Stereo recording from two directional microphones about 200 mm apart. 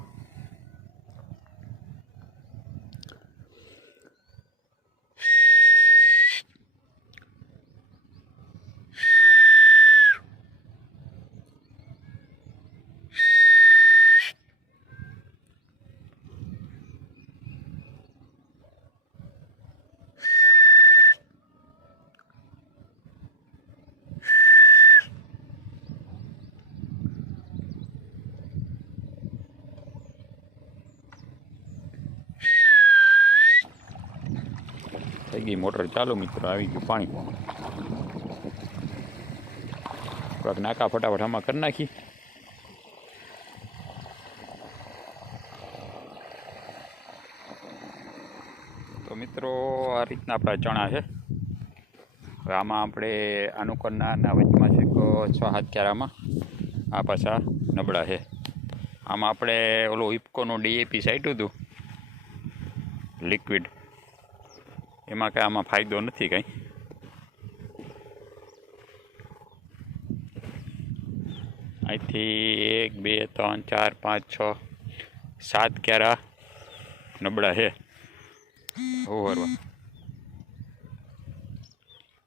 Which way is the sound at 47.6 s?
55° left (ahead or behind).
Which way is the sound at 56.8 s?
5° right (ahead or behind).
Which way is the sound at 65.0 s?
10° right (ahead or behind).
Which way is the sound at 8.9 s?
Centre (ahead or behind).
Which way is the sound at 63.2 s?
15° right (ahead or behind).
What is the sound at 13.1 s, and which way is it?
Whistle, centre (ahead or behind).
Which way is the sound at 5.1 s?
5° left (ahead or behind).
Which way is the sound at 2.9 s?
20° left (ahead or behind).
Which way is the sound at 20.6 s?
15° left (ahead or behind).